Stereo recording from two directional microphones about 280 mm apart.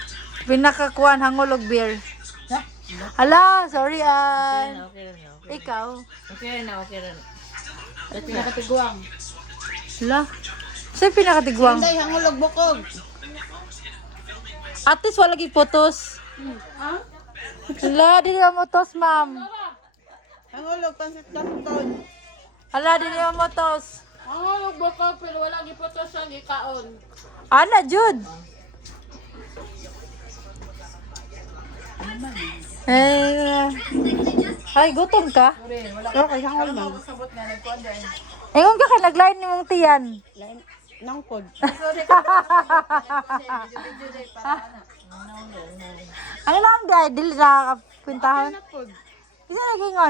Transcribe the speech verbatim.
Pinakakuan hangol og beer. Hala, sorry ah. Okay na, okay na. Okay. Ikaw? Okay na, okay na. At pinakatiguang. Hala. Sa'yo pinakatiguang? Hindi, hangol og bukog. Atis, wala lagi putos. Ha? Hala, di na motos, ma'am. Hangol og pansit canton. Hala, di na motos. Hangol og bukog, pero wala lagi putos ang ikaon. Ana, Jud. Hey, ay, gutom ka? Okay, hangol lang. Ingon ka ka, nag-line ni mong tiyan. Line? Nangkod. Ano lang, dahil dili na kapintahon? Isa lagi ngon.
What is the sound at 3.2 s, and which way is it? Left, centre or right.
Speech, centre.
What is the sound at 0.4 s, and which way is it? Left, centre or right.
A man's voice, centre.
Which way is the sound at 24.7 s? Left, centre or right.
Left.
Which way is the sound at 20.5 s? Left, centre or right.
Left.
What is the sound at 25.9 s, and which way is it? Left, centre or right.
A man's voice, centre.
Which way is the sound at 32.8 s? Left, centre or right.
Centre.